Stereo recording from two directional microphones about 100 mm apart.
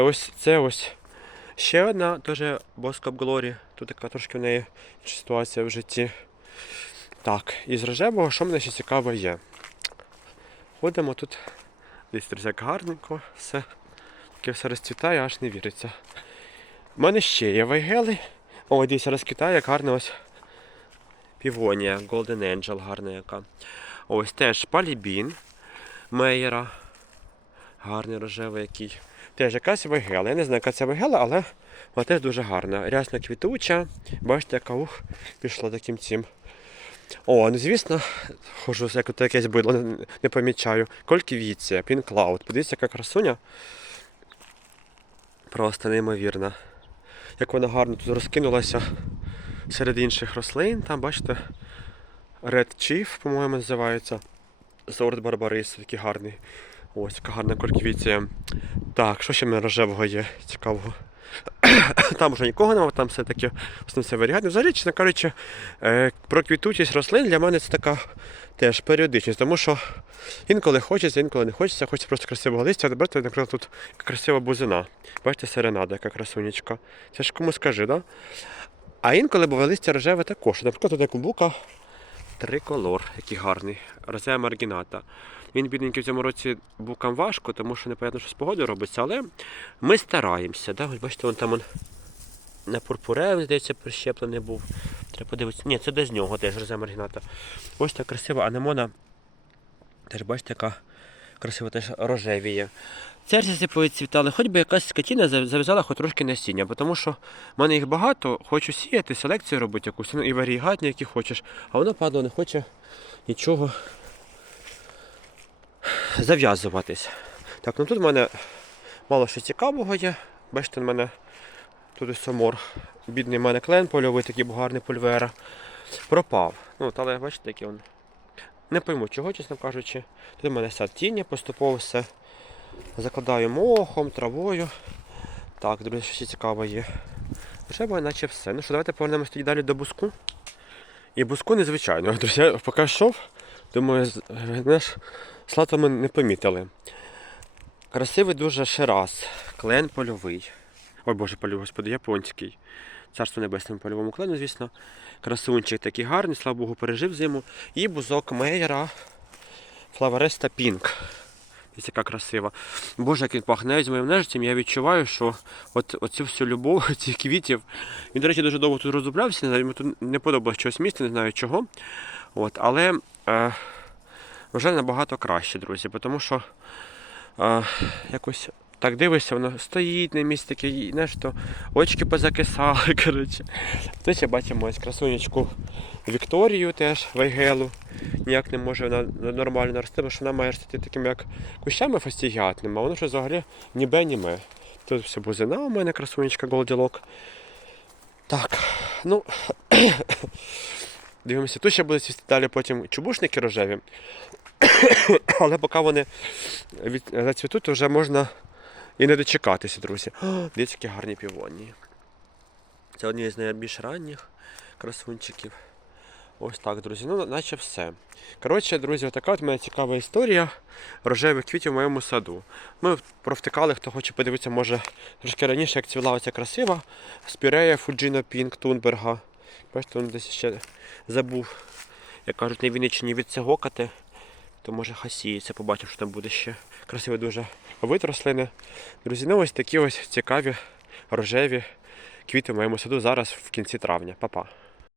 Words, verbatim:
Ось це ось ще одна теж Boss Cup Glory. Тут така трошки в неї ситуація в житті. Так, із рожевого, що мене ще цікаво є? Ходимо тут, десь як гарненько, все, таке все розцвітає, аж не віриться. У мене ще є вайгели. О, десь розквітає, як гарна ось півонія, Golden Angel, гарна яка. Ось теж палібін Мейера, гарний рожевий який. Теж якась вайгела, я не знаю, яка це вайгела, але вона теж дуже гарна. Рясно квітуча, бачите, яка ух, пішла таким цим. О, ну звісно, хожу, як тут якесь бидло, не, не помічаю. Кольківіція, Pink Cloud. Подивіться, яка красуня. Просто неймовірна. Як вона гарно тут розкинулася серед інших рослин. Там, бачите, Red Chief, по-моєму, називається. Сорт Барбарис, такий гарний. Ось, така гарна кольківіція. Так, що ще в мене рожевого є цікавого? Там вже нікого немає, там все-таки все варіанти. Взагалі, чесно кажучи, про квітучість рослин для мене це така теж періодичність, тому що інколи хочеться, інколи не хочеться, хочеться просто красивого листя. Бачите, наприклад, тут красива бузина. Бачите, серенада, яка красунечка. Це ж кому скажи, да? А інколи буває листя рожеве також. Наприклад, тут як лука триколор, який гарний, розея маргіната. Він, бідненький, в цьому році букам важко, тому що непонятно, що з погодою робиться, але ми стараємося. Да? Ось бачите, вон там он на пурпуреві, здається, прищеплений був. Треба подивитися. Ні, це без нього теж розея маргіната. Ось така красива анемона. Теж бачите, яка красива теж рожевіє. Церсіси повідцвітали, хоч би якась скотіна зав'язала хоч трошки насіння, тому що в мене їх багато, хочу сіяти, селекцію робити якусь, ну і варігатні, які хочеш, а воно, падло, не хоче нічого зав'язуватись. Так, ну тут в мене мало що цікавого є. Бачите, в мене тут ось Сомор. Бідний в мене клен польовий, такий гарний пульвера. Пропав. Ну, але бачите, який він. Не пойму чого, чесно кажучи. Тут в мене сад тіні, поступово все закладаю мохом, травою. Так, друзі, що ще цікаво є. Вже було наче все. Ну що, давайте повернемось тоді далі до буску. І буску незвичайно. Друзі, я поки йшов, думаю, знаєш, слато ми не помітили. Красивий дуже шираз. Клен польовий. Ой, боже, польовий, господи, японський. Царство небесному польовому клену, звісно. Красунчик такий гарний, слава Богу, пережив зиму. І бузок Мейера Флавереста Пінк. Ось яка красива. Боже, як він пахне. Навіть з моїм нежиттям я відчуваю, що от, оцю всю любов цих квітів. Він, до речі, дуже довго тут роздублявся, не знаю, йому тут не подобалось чогось місця, не знаю чого. От, але е, вже набагато краще, друзі, тому що е, якось так дивишся, воно стоїть на місці, таке, знаєш, то очки позакисали, коротше. Тут ще бачимо ось красунечку Вікторію теж, вайгелу. Ніяк не може вона нормально нарости, тому що вона має рости такими як кущами фастігіатними, а воно ж взагалі ніби німе. Тут все бузина у мене, красунечка Голділок. Так, ну, дивимося, тут ще будуть цвісти далі потім чубушники рожеві. Але поки вони від... зацвітуть, то вже можна і не дочекатися, друзі. Дивіться, які гарні півонії. Це одні з найбільш ранніх красунчиків. Ось так, друзі, ну наче все. Коротше, друзі, отака от мене цікава історія рожевих квітів в моєму саду. Ми провтикали, хто хоче подивитися, може, трошки раніше, як цвіла оця красива спірея Фуджино Пінк Тунберга. Бачите, він десь ще забув, як кажуть, на Вінниччині відцегокати, то може хасіється, побачив, що там буде ще красиві дуже вид рослини. Друзі, ну ось такі ось цікаві рожеві квіти в моєму саду зараз в кінці травня. Па-па.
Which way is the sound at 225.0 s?
75° left (ahead or behind).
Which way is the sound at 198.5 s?
90° left.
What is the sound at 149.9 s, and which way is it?
Speech, 30° left (ahead or behind).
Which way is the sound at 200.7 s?
50° left (ahead or behind).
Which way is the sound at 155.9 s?
25° left (ahead or behind).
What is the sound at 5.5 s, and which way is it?
Speech, 30° left (ahead or behind).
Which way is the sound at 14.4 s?
25° left (ahead or behind).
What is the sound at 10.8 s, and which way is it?
Speech, 65° left (ahead or behind).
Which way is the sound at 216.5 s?
20° left (ahead or behind).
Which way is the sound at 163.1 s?
40° left (ahead or behind).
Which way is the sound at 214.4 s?
15° left (ahead or behind).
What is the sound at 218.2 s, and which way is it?
Speech, 40° left (ahead or behind).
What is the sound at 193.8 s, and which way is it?
Speech, 90° left.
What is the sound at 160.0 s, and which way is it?
Speech, 70° left (ahead or behind).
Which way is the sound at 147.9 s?
65° left (ahead or behind).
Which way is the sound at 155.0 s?
55° left (ahead or behind).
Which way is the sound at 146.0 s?
75° left (ahead or behind).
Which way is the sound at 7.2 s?
60° left (ahead or behind).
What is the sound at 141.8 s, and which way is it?
Speech, 40° left (ahead or behind).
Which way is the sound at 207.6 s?
40° left (ahead or behind).